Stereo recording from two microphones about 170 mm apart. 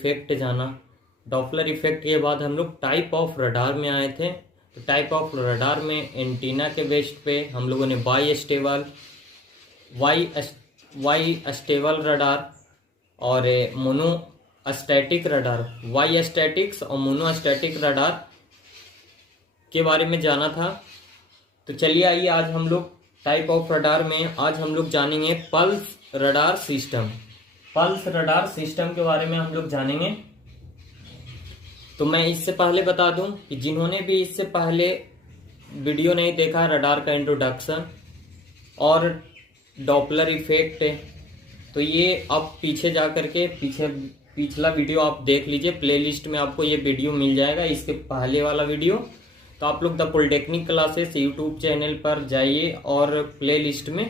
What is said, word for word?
Effect जाना। Doppler effect के बाद हम लोग टाइप ऑफ रडार में आए थे। तो टाइप ऑफ रडार में एंटीना के बेस पे हम लोगों ने by stable Y Y stable radar और mono static radar, Y statics और मोनो स्टैटिक रडार के बारे में जाना था। तो चलिए आइए आज हम लोग टाइप ऑफ रडार में आज हम लोग जानेंगे pulse radar system. Pulse radar system के बारे में हम लोग जानेंगे। तो मैं इससे पहले बता दूं कि जिन्होंने भी इससे पहले वीडियो नहीं देखा रडार का इंट्रोडक्शन और डॉपलर इफेक्ट, तो ये आप पीछे जा करके पीछे पिछला वीडियो आप देख लीजिए, प्लेलिस्ट में आपको ये वीडियो मिल जाएगा, इसके पहले वाला वीडियो। तो आप लोग the polytechnic classes YouTube channel पर जाइए और प्लेलिस्ट में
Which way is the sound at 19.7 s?
30° left (ahead or behind).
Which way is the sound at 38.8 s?
25° left (ahead or behind).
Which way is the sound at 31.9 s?
30° left (ahead or behind).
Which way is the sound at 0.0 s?
30° left (ahead or behind).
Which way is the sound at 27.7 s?
15° left (ahead or behind).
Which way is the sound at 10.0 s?
30° left (ahead or behind).